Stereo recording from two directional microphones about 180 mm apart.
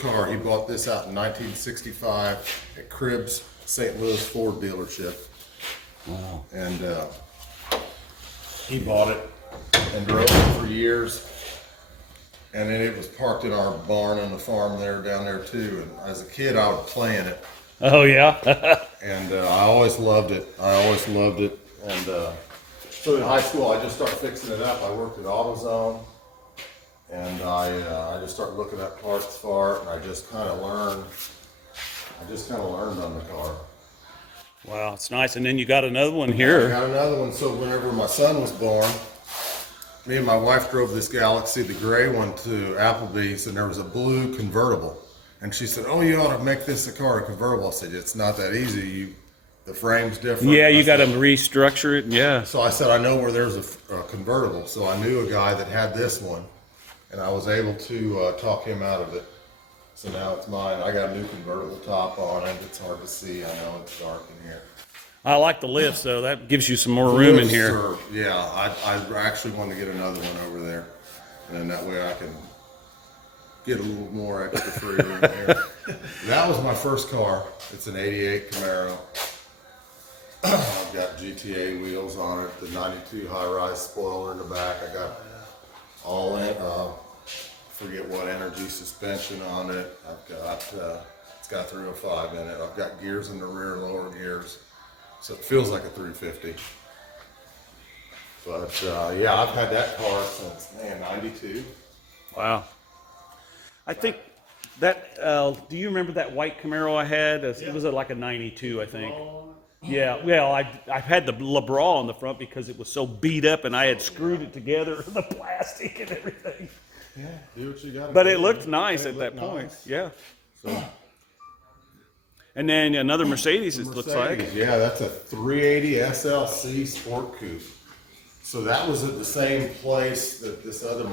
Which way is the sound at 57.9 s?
60° right (ahead or behind).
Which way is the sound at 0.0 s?
85° right.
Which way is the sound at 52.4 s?
55° right (ahead or behind).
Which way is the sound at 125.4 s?
45° left (ahead or behind).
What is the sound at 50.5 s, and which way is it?
Speech, 10° right (ahead or behind).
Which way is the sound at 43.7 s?
75° right (ahead or behind).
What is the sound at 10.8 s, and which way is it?
Speech, 30° right (ahead or behind).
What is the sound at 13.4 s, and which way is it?
Speech, 75° right (ahead or behind).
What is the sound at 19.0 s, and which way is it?
Speech, 85° right.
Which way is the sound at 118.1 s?
15° left (ahead or behind).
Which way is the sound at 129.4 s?
30° right (ahead or behind).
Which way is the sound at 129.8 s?
45° right (ahead or behind).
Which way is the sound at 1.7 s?
65° right (ahead or behind).